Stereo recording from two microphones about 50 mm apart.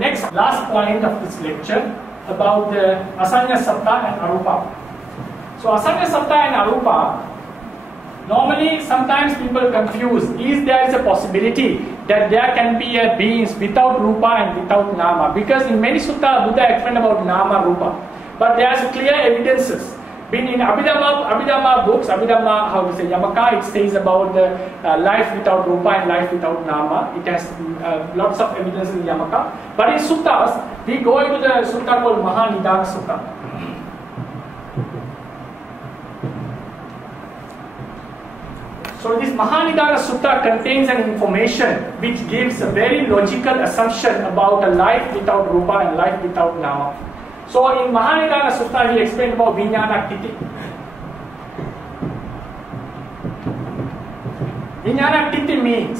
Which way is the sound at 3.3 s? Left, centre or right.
Left.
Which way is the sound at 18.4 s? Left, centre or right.
Centre.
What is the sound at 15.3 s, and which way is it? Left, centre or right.
A man's voice, centre.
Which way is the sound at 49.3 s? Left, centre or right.
Centre.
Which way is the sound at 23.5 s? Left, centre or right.
Right.